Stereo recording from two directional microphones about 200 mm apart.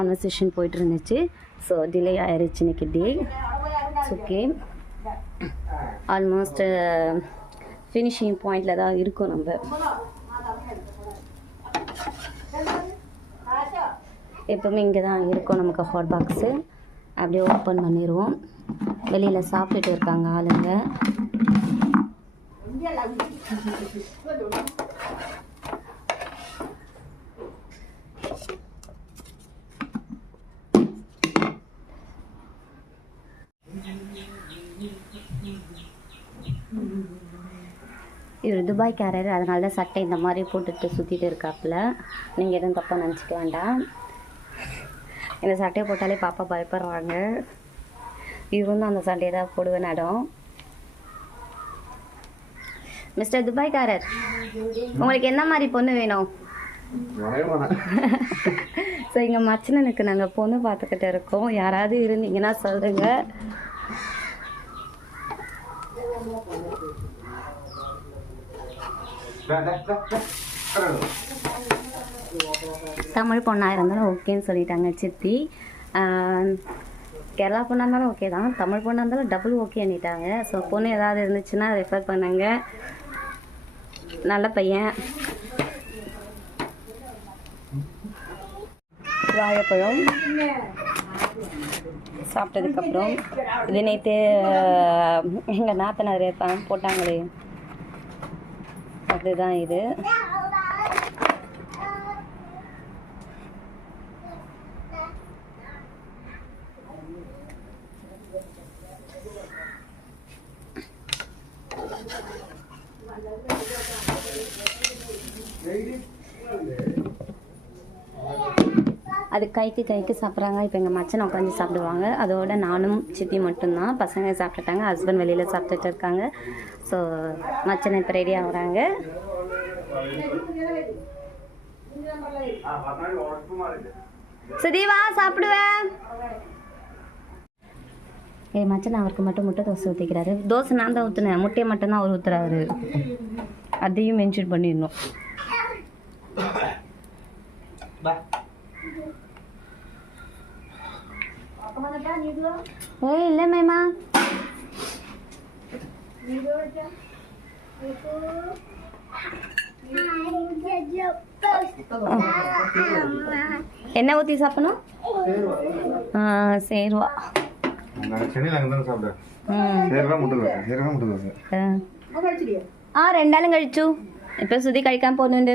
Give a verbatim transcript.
Conversation போயிட்டு இருந்துச்சு. So delay ஆயிடுச்சு இன்னைக்கு டே. இட்ஸ் ஓகே, ஆல்மோஸ்ட் ஃபினிஷிங் பாயிண்டில் தான் இருக்கும் நம்ம. எப்போவுமே இங்கே தான் இருக்கும் நமக்கு ஹாட் பாக்ஸு. அப்படியே ஓப்பன் பண்ணிடுவோம். வெளியில் சாப்பிட்டுட்டு இருக்காங்க ஆளுங்க. இவர் துபாய்க்காரர், அதனால தான் சட்டை இந்த மாதிரி போட்டுட்டு சுற்றிட்டு இருக்காப்புல. நீங்கள் எதுவும் தப்பாக நினச்சிக்க வேண்டாம். இந்த சட்டையை போட்டாலே பாப்பா பயப்படுறாங்க. இவரும் தான் அந்த சட்டையை தான் போடுவேன் இடம். மிஸ்டர் துபாய்க்காரர், உங்களுக்கு என்ன மாதிரி பொண்ணு வேணும்? ஸோ எங்கள் மச்சனனுக்கு நாங்கள் பொண்ணு பார்த்துக்கிட்டு இருக்கோம். யாராவது இருந்தீங்கன்னா சொல்லுங்க. தமிழ் பொண்ணாக இருந்தாலும் ஓகேன்னு சொல்லிட்டாங்க சித்தி. கேரளா பொண்ணாக இருந்தாலும் ஓகே தான், தமிழ் பொண்ணாக இருந்தாலும் டபுள் ஓகே பண்ணிட்டாங்க. ஸோ பொண்ணு ஏதாவது இருந்துச்சுன்னா ரெஃபர் பண்ணுங்க. நல்ல பையன். வாழைப்பழம் சாப்பிட்டதுக்கப்புறம் இது நேற்று எங்கள் நாத்தனார் போட்டாங்களே, அதுதான் இது. அது கைக்கு கைக்கு சாப்பிட்றாங்க. இப்போ எங்கள் மச்சனை உட்காந்து சாப்பிடுவாங்க. அதோட நானும் சித்தி மட்டும்தான். பசங்க சாப்பிட்டுட்டாங்க, ஹஸ்பண்ட் வெளியில் சாப்பிட்டுட்டு இருக்காங்க. ஸோ மச்சனை இப்போ ரெடி ஆகுறாங்க. சுதீவா சாப்பிடுவேன். ஏ மச்சனை அவருக்கு மட்டும் முட்டை தோசை ஊற்றிக்கிறாரு. தோசை நான் தான் ஊற்றுனேன், முட்டையை மட்டும்தான் அவர் ஊற்றுறாரு. அதையும் மென்ஷன் பண்ணிடணும். ஏய் இல்லை மேமா, என்ன ஊற்றி சாப்பிடணும்? சேருவா. ആ രണ്ടാളും കഴിച്ചു. ഇപ്പൊ സുധി കഴിക്കാൻ പോകുന്നുണ്ട്.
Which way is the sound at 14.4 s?
35° right (ahead or behind).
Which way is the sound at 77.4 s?
5° left (ahead or behind).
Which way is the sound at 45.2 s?
5° right (ahead or behind).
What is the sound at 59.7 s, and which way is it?
Speech, 10° left (ahead or behind).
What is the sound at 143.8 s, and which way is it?
Speech, 10° left (ahead or behind).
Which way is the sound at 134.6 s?
5° left (ahead or behind).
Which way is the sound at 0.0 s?
Centre (ahead or behind).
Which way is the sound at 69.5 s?
15° right (ahead or behind).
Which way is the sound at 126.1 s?
Centre (ahead or behind).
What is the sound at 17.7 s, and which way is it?
A woman's voice, 20° right (ahead or behind).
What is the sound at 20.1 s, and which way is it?
A woman's voice, 30° right (ahead or behind).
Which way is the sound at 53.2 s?
5° left (ahead or behind).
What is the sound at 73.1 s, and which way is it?
Speech, 5° left (ahead or behind).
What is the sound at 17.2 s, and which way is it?
A woman's voice, 30° right (ahead or behind).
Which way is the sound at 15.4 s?
15° right (ahead or behind).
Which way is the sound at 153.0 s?
20° right (ahead or behind).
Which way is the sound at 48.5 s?
5° right (ahead or behind).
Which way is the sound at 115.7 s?
20° left (ahead or behind).